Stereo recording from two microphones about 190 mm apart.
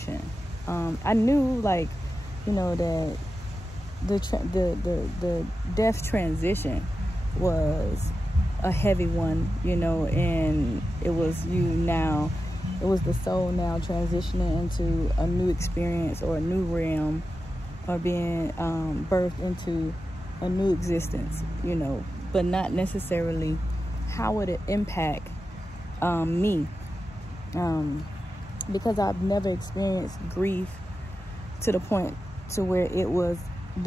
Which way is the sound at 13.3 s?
20° left (ahead or behind).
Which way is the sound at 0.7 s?
15° left (ahead or behind).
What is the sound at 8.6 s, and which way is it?
Speech, 10° left (ahead or behind).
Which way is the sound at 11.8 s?
10° left (ahead or behind).